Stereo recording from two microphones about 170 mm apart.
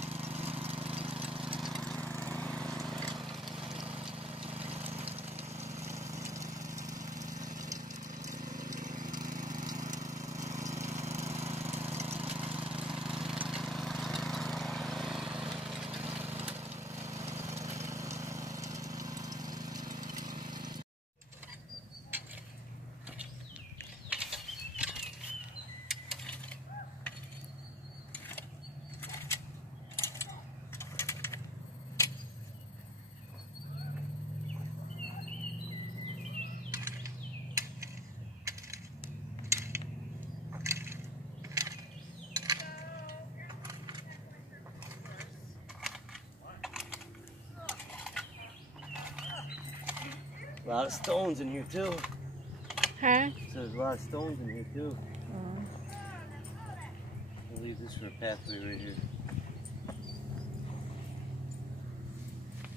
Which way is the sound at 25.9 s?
5° left (ahead or behind).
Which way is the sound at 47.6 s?
5° left (ahead or behind).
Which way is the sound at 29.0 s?
15° left (ahead or behind).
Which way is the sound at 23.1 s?
5° right (ahead or behind).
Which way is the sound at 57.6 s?
30° left (ahead or behind).